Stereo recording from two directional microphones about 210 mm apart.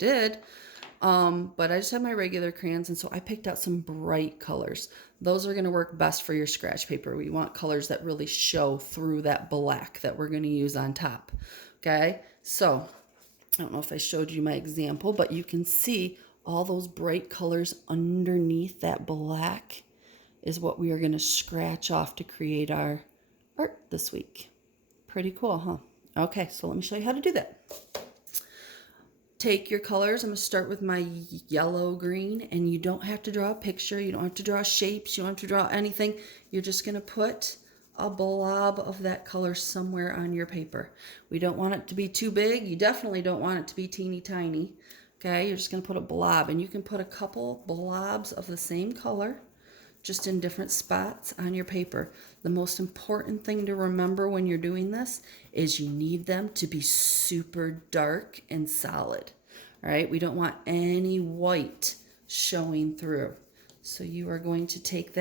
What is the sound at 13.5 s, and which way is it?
Speech, 35° right (ahead or behind).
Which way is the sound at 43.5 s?
50° right (ahead or behind).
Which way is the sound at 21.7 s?
30° right (ahead or behind).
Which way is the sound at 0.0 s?
50° right (ahead or behind).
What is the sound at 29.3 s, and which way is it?
Speech, 50° right (ahead or behind).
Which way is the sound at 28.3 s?
50° right (ahead or behind).